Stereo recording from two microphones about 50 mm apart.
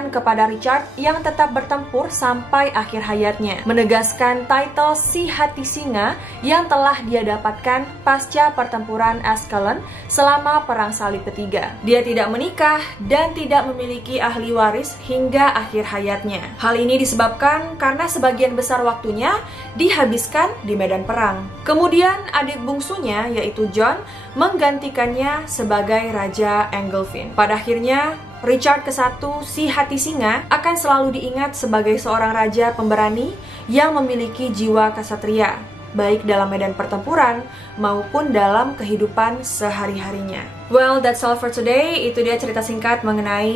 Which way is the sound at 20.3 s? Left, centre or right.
Centre.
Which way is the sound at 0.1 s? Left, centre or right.
Right.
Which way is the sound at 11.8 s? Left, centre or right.
Centre.